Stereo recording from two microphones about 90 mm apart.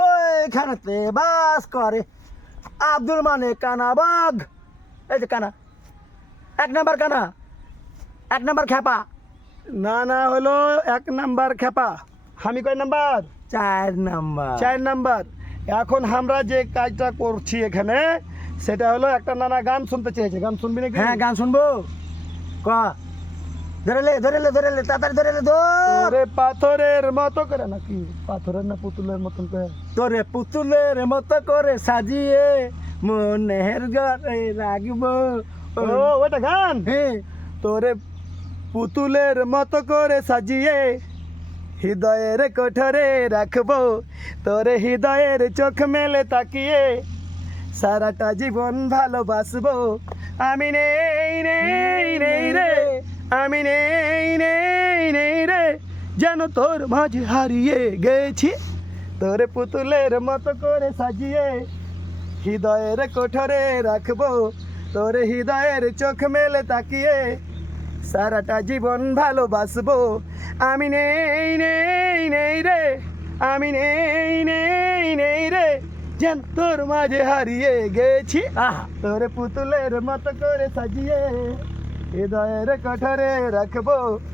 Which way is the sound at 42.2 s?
30° right (ahead or behind).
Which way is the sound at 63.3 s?
20° right (ahead or behind).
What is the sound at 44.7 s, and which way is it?
Speech, 20° right (ahead or behind).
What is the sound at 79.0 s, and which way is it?
Music, 10° right (ahead or behind).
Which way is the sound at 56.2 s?
15° right (ahead or behind).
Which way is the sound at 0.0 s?
40° left (ahead or behind).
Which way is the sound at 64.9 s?
15° right (ahead or behind).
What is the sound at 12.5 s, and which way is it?
A man's voice, 10° right (ahead or behind).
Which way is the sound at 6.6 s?
25° left (ahead or behind).